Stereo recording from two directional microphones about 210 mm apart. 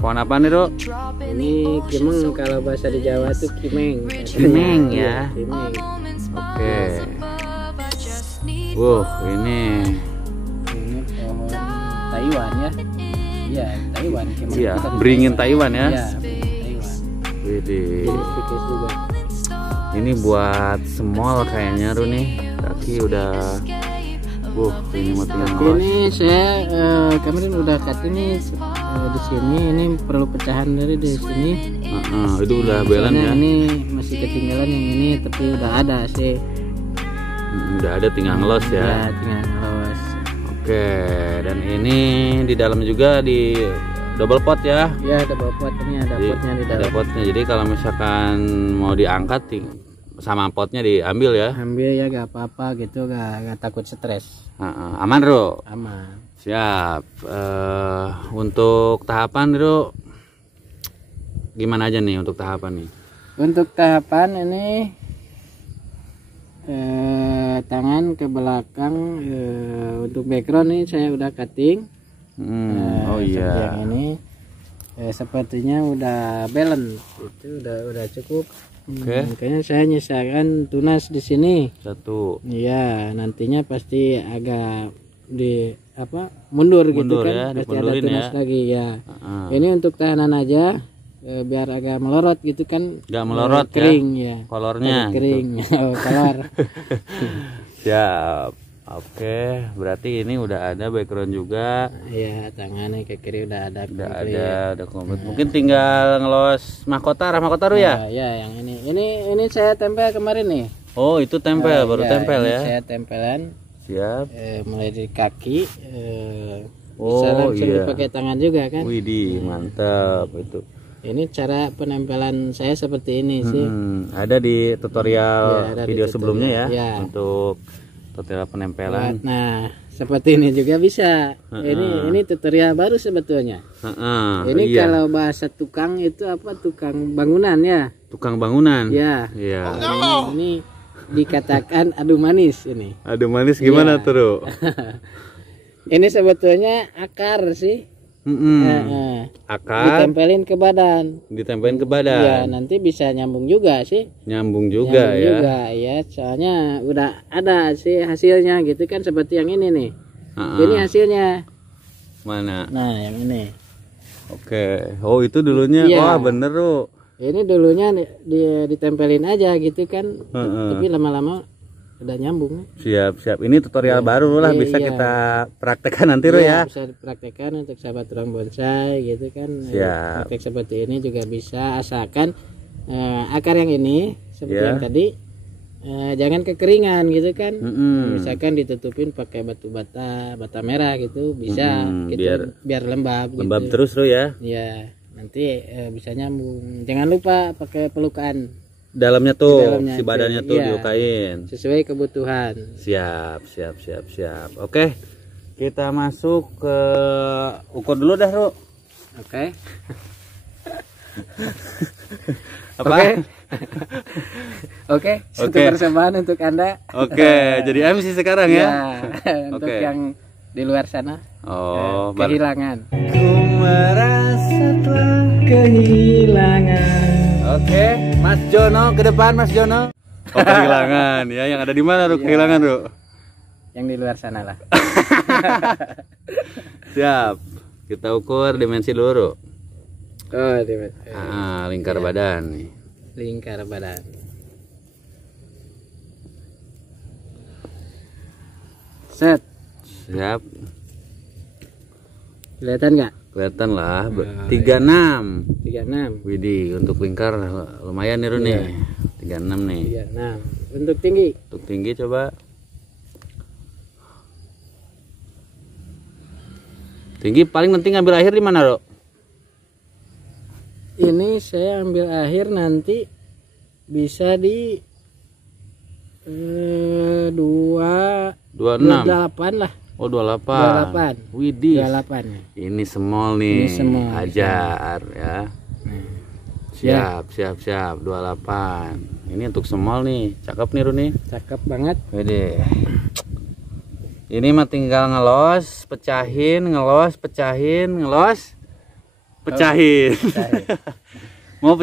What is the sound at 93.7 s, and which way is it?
Speech, 30° left (ahead or behind).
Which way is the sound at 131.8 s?
5° right (ahead or behind).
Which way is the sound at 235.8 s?
5° right (ahead or behind).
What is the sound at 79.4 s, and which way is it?
Speech, 35° left (ahead or behind).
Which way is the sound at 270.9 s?
15° right (ahead or behind).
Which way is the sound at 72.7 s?
10° right (ahead or behind).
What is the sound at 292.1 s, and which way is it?
Speech, 5° left (ahead or behind).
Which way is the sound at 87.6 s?
30° left (ahead or behind).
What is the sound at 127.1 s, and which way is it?
Speech, 10° left (ahead or behind).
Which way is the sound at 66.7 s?
10° right (ahead or behind).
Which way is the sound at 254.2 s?
Centre (ahead or behind).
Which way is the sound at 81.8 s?
5° right (ahead or behind).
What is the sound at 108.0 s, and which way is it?
Speech, 25° left (ahead or behind).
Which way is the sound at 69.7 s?
5° right (ahead or behind).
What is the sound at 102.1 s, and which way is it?
Speech, 40° left (ahead or behind).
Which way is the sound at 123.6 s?
10° left (ahead or behind).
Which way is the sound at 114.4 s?
40° right (ahead or behind).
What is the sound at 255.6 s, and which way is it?
Speech, 5° left (ahead or behind).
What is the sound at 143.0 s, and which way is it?
Speech, 10° left (ahead or behind).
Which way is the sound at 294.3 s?
5° left (ahead or behind).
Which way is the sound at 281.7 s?
35° right (ahead or behind).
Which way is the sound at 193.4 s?
10° left (ahead or behind).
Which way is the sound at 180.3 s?
30° right (ahead or behind).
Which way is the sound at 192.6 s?
30° right (ahead or behind).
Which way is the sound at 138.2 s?
5° left (ahead or behind).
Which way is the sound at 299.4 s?
Centre (ahead or behind).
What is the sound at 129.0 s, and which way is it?
Speech, 35° right (ahead or behind).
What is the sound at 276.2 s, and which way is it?
Mantra, 30° right (ahead or behind).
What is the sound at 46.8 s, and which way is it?
Speech, centre (ahead or behind).